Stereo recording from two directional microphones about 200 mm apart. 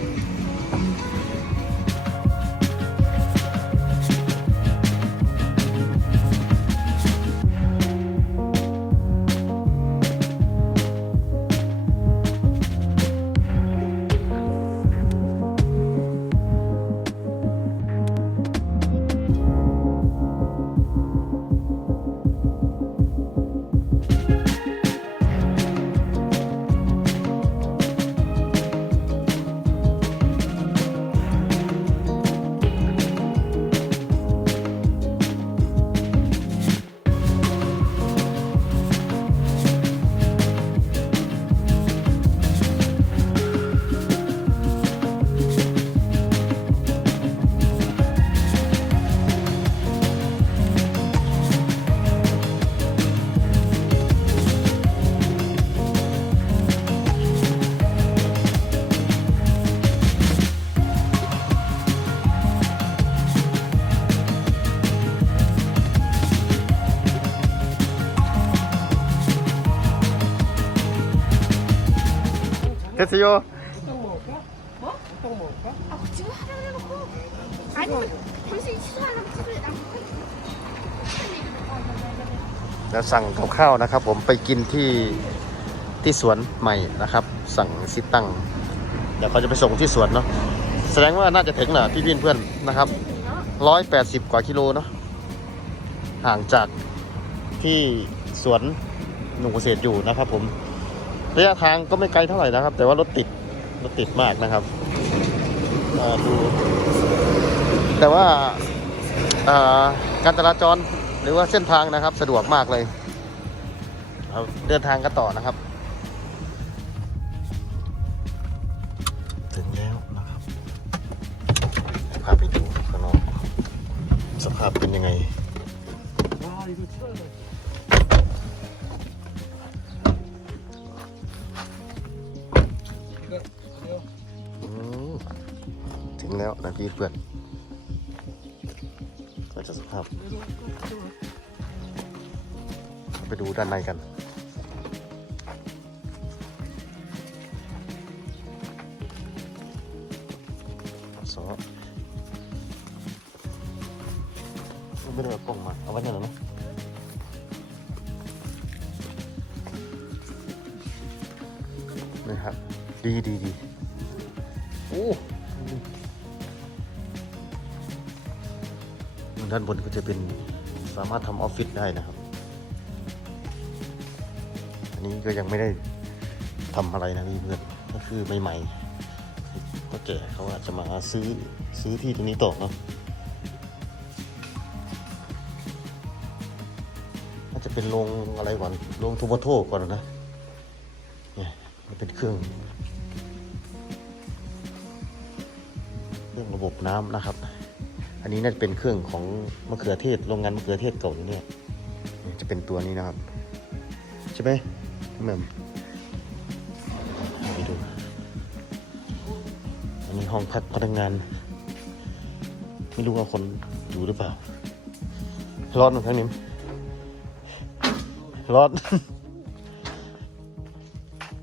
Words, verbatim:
됐어요. 똥 먹을까? 뭐? 똥 먹을까? 아 지금 하라고 해놓고 아니면 당신이 취소하려고 취소해. 나แล้วสั่งกับข้าวนะครับผมไปกินที่ที่สวนใหม่นะครับสั่งซิตังเดี๋ยวเขาจะไปส่งที่สวนเนาะแสดงว่าน่าจะถึงแหละพี่เพื่อนๆนะครับร้อยแปดสิบกว่ากิโลเนาะห่างจากที่สวนหนุ่มเกษตรอยู่นะครับผมระยะทางก็ไม่ไกลเท่าไหร่นะครับแต่ว่ารถติดรถติดมากนะครับดูแต่ว่าการจราจรหรือว่าเส้นทางนะครับสะดวกมากเลยเอาเดินทางกันต่อนะครับถึงแล้วนะครับพาไปดูข้างนอกสภาพเป็นยังไงถึงแล้วนะพี่เพื่อนก็จะสภาพไปดูด้านในกันซอไม่ได้แบบกล่องมาเอาไว้ไหนหรอเนาะนี่ครับดีดีดีโอ้ด้านบนก็จะเป็นสามารถทำออฟฟิศได้นะครับอันนี้ก็ยังไม่ได้ทำอะไรนะพี่เพื่อนก็คือใหม่ๆก็แก่เขาอาจจะมาซื้อซื้อที่ตรงนี้ต่อเนาะอาจจะเป็นโรงอะไรก่อนโรงทูโมโต้ก่อนนะเนี่ยมันเป็นเครื่องเครื่องระบบน้ำนะครับอันนี้น่าจะเป็นเครื่องของมะเขือเทศโรงงานมะเขือเทศเก่าอยู่เนี่ยจะเป็นตัวนี้นะครับใช่ไหมเหมือนไปดูอันนี้ห้องพักพนักงานไม่รู้ว่าคนอยู่หรือเปล่าร้อนไหมครับนิ่มร้อน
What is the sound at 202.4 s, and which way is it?
Speech, 20° left (ahead or behind).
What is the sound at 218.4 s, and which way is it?
Speech, 30° left (ahead or behind).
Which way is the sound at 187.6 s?
30° left (ahead or behind).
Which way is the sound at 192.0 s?
25° left (ahead or behind).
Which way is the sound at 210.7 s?
35° left (ahead or behind).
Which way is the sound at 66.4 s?
Centre (ahead or behind).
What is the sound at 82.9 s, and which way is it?
Speech, 15° left (ahead or behind).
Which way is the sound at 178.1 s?
35° left (ahead or behind).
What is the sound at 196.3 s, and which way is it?
Music, 40° left (ahead or behind).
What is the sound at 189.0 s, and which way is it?
Speech, 30° left (ahead or behind).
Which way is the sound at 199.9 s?
30° left (ahead or behind).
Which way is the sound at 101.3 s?
30° left (ahead or behind).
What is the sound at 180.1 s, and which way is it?
Speech, 30° left (ahead or behind).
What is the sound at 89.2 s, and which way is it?
Speech, 35° left (ahead or behind).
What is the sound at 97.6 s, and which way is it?
Speech, 40° left (ahead or behind).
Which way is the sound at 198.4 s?
20° left (ahead or behind).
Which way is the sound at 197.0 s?
20° left (ahead or behind).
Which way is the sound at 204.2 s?
Centre (ahead or behind).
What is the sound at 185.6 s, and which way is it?
Music, centre (ahead or behind).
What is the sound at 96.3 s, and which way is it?
Speech, 25° left (ahead or behind).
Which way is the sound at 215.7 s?
30° left (ahead or behind).